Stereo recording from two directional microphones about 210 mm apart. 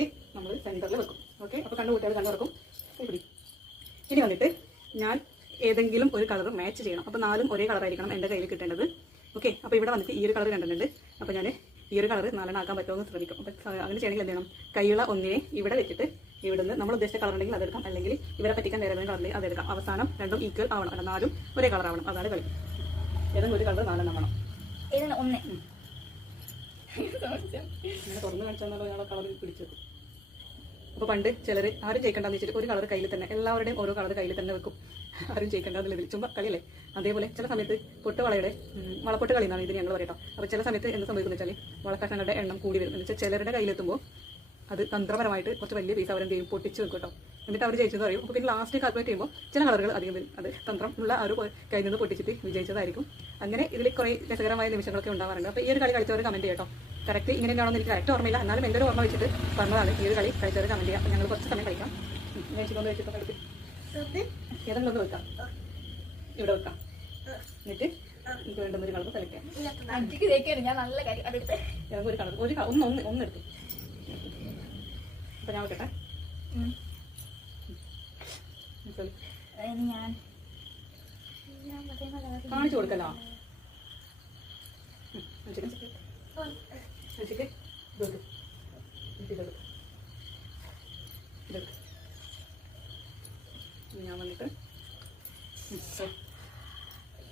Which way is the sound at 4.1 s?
15° right (ahead or behind).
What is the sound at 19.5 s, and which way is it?
A woman's voice, 10° right (ahead or behind).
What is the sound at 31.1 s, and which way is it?
A woman's voice, 15° right (ahead or behind).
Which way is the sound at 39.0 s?
15° right (ahead or behind).